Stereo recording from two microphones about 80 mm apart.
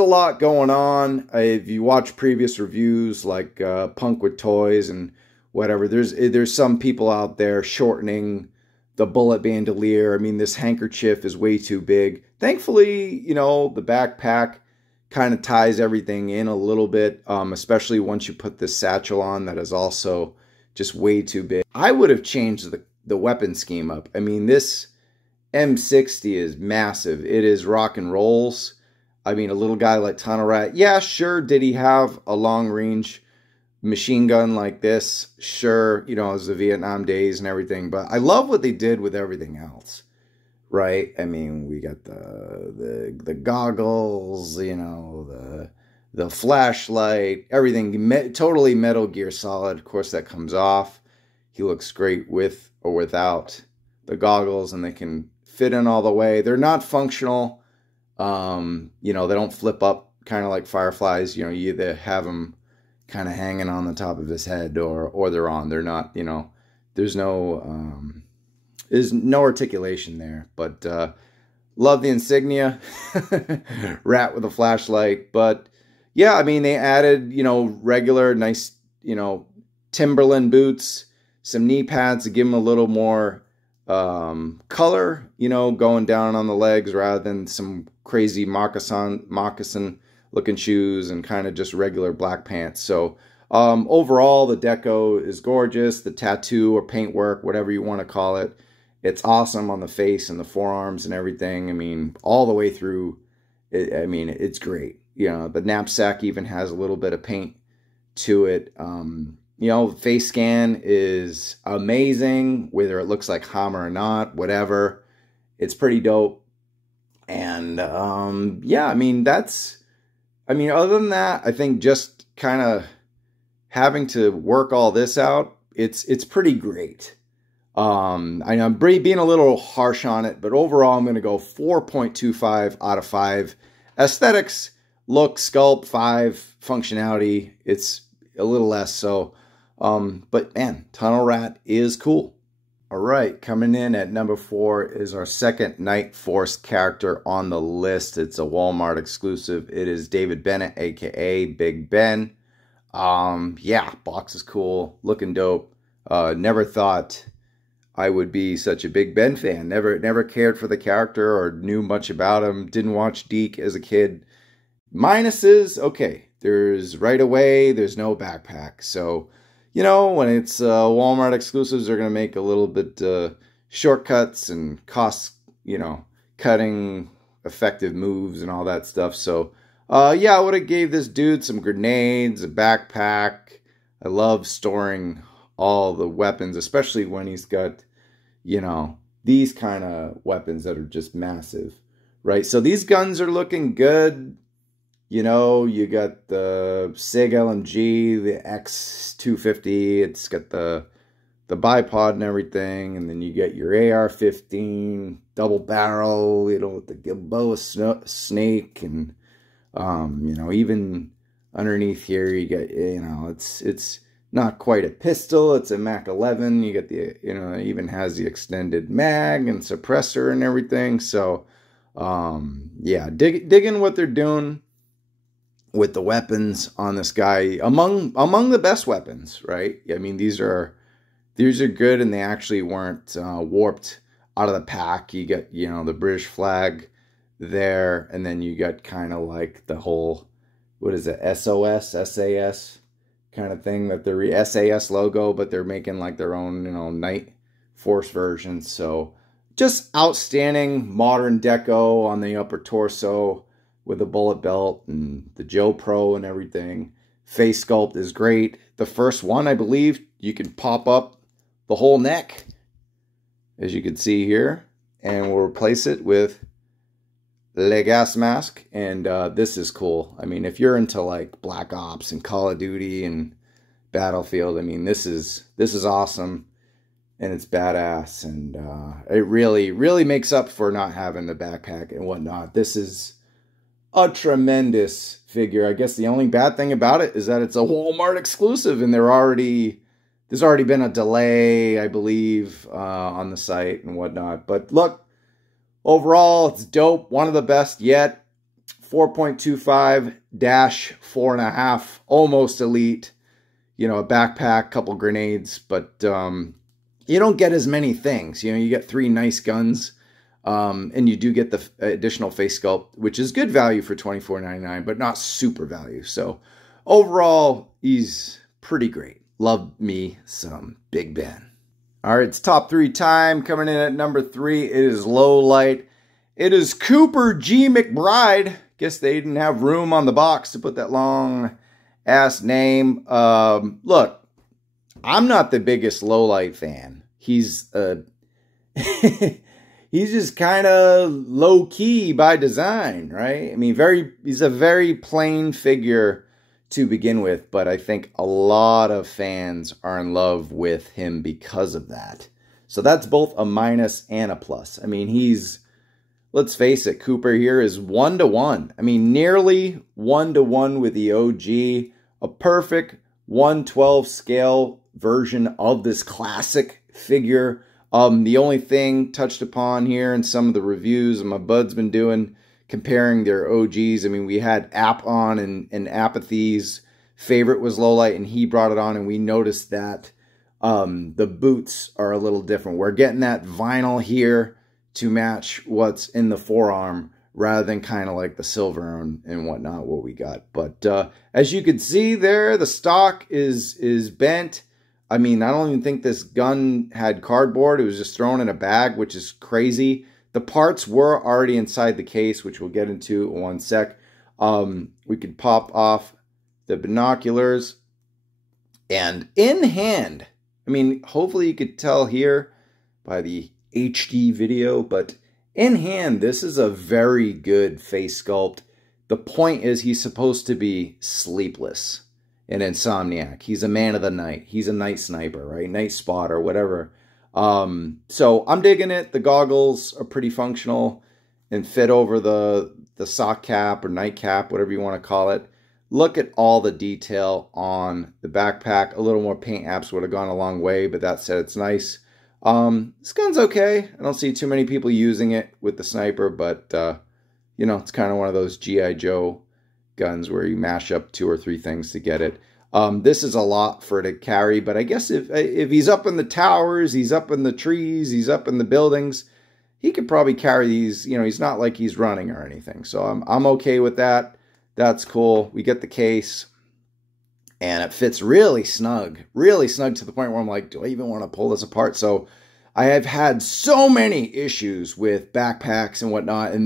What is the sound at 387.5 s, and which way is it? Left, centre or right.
Speech, centre.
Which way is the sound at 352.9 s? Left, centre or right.
Right.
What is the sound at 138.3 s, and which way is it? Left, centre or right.
Speech, centre.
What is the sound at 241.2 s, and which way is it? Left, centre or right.
Speech, right.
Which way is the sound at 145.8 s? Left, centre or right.
Centre.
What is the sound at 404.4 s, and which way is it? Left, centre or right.
Speech, centre.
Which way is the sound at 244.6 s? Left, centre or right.
Centre.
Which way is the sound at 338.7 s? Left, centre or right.
Right.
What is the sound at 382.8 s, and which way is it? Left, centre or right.
Speech, centre.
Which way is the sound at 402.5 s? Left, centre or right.
Right.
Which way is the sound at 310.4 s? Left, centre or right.
Centre.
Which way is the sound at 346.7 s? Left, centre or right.
Right.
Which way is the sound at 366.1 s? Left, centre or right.
Centre.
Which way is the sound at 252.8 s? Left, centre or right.
Right.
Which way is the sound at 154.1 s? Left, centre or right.
Centre.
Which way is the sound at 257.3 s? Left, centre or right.
Right.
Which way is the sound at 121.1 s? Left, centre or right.
Centre.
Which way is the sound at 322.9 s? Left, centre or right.
Centre.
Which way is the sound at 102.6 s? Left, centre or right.
Right.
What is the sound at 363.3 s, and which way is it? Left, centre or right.
Speech, right.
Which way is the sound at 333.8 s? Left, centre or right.
Centre.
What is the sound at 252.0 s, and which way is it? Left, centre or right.
Speech, right.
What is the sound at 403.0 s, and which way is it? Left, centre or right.
Speech, right.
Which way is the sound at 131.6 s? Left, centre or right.
Centre.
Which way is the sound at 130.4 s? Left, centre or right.
Right.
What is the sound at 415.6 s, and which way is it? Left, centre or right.
Speech, right.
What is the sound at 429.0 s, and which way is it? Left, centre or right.
Speech, right.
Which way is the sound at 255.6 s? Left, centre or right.
Right.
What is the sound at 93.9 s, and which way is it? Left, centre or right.
Speech, right.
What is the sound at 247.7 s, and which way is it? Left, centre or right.
Speech, right.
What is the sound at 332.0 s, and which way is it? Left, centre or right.
Speech, centre.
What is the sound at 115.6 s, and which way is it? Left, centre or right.
Speech, right.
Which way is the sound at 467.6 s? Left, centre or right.
Centre.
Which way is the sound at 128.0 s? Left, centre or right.
Centre.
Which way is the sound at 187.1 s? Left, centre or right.
Right.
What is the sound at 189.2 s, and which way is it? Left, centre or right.
Speech, right.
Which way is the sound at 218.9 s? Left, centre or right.
Right.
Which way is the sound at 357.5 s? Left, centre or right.
Centre.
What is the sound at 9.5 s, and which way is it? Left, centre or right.
Speech, centre.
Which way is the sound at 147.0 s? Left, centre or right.
Centre.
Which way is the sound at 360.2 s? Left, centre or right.
Right.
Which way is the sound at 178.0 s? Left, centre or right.
Right.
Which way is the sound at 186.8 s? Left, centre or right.
Right.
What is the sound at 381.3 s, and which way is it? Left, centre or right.
Speech, right.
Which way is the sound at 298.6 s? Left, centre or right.
Right.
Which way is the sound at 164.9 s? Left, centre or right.
Centre.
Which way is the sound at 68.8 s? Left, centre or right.
Right.